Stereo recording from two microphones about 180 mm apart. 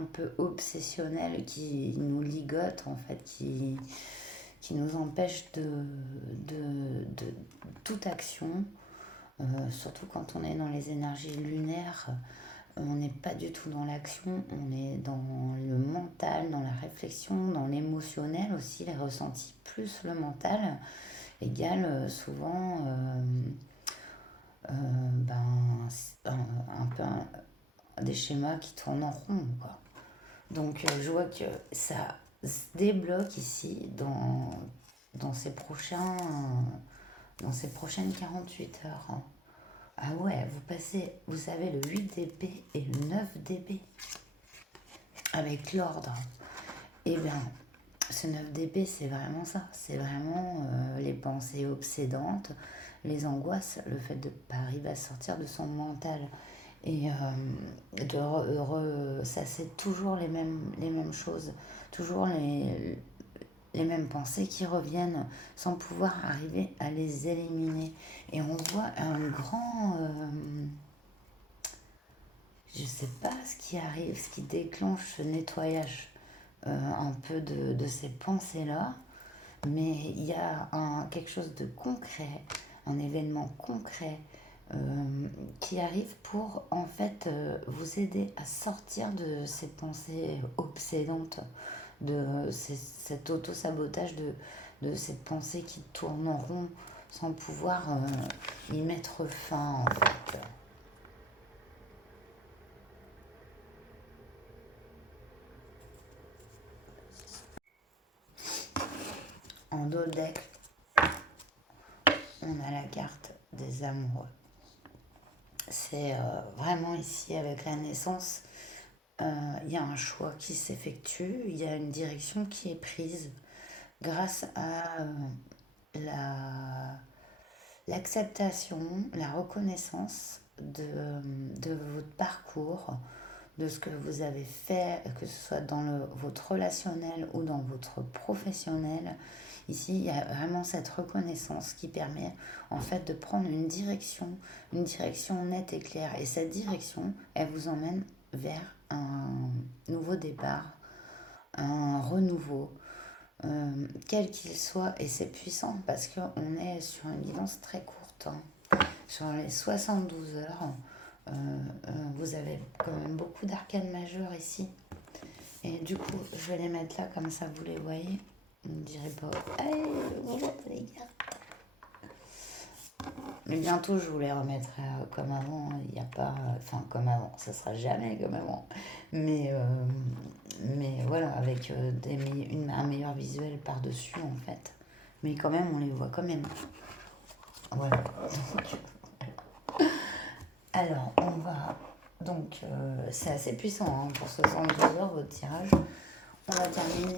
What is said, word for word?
un peu obsessionnel qui nous ligote en fait, qui, qui nous empêche de, de, de toute action, euh, surtout quand on est dans les énergies lunaires. On n'est pas du tout dans l'action, on est dans le mental, dans la réflexion, dans l'émotionnel aussi, les ressentis plus le mental égale souvent euh, euh, ben, un, un peu un, des schémas qui tournent en rond, quoi. Donc euh, je vois que ça se débloque ici dans, dans, ces, prochains, dans ces prochaines quarante-huit heures. Hein. Ah ouais, vous passez, vous savez, le huit d'épée et le neuf d'épée avec l'ordre. Eh bien, ce neuf d'épée, c'est vraiment ça. C'est vraiment euh, les pensées obsédantes, les angoisses, le fait de ne pas arriver à sortir de son mental. Et euh, de re, re, ça, c'est toujours les mêmes, les mêmes choses, toujours les, les mêmes pensées qui reviennent sans pouvoir arriver à les éliminer. Et on voit un grand... Euh, je ne sais pas ce qui arrive, ce qui déclenche ce nettoyage euh, un peu de, de ces pensées-là, mais il y a un, quelque chose de concret, un événement concret euh, qui arrive pour en fait euh, vous aider à sortir de ces pensées obsédantes, de ces, cet auto-sabotage, de, de ces pensées qui tournent en rond sans pouvoir euh, y mettre fin en fait. En dos de deck, on a la carte des amoureux. C'est euh, vraiment ici avec la naissance, il euh, y a un choix qui s'effectue, il y a une direction qui est prise grâce à euh, la, l'acceptation, la reconnaissance de, de votre parcours, de ce que vous avez fait, que ce soit dans le, votre relationnel ou dans votre professionnel. Ici, il y a vraiment cette reconnaissance qui permet en fait de prendre une direction, une direction nette et claire. Et cette direction, elle vous emmène vers un nouveau départ, un renouveau, euh, quel qu'il soit. Et c'est puissant parce qu'on est sur une guidance très courte, hein. Sur les soixante-douze heures. Euh, euh, vous avez quand même beaucoup d'arcanes majeures ici. Et du coup, je vais les mettre là, comme ça vous les voyez. On ne dirait pas, allez, bonjour les gars. Mais bientôt, je vous les remettrai comme avant. Il n'y a pas, enfin, comme avant, ça sera jamais comme avant. Mais, euh, mais voilà, avec euh, des, une, un meilleur visuel par-dessus, en fait. Mais quand même, on les voit quand même. Voilà. Alors, on va... Donc, euh, c'est assez puissant, hein, pour soixante-douze heures, votre tirage. On va terminer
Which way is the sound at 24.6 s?
45° left (ahead or behind).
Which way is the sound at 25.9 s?
45° left (ahead or behind).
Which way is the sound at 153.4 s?
40° left (ahead or behind).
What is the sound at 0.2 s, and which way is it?
Speech, 50° left (ahead or behind).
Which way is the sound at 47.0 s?
50° left (ahead or behind).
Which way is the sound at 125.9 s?
45° left (ahead or behind).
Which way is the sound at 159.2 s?
50° left (ahead or behind).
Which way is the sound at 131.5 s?
45° left (ahead or behind).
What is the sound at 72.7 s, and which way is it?
Speech, 45° left (ahead or behind).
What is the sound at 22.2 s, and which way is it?
Speech, 45° left (ahead or behind).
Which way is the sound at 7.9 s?
50° left (ahead or behind).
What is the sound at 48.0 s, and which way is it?
Speech, 45° left (ahead or behind).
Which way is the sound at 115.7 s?
45° left (ahead or behind).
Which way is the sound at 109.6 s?
45° left (ahead or behind).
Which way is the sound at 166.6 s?
40° left (ahead or behind).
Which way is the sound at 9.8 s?
45° left (ahead or behind).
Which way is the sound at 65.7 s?
50° left (ahead or behind).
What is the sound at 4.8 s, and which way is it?
Speech, 45° left (ahead or behind).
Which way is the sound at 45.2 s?
50° left (ahead or behind).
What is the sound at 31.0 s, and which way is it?
Speech, 45° left (ahead or behind).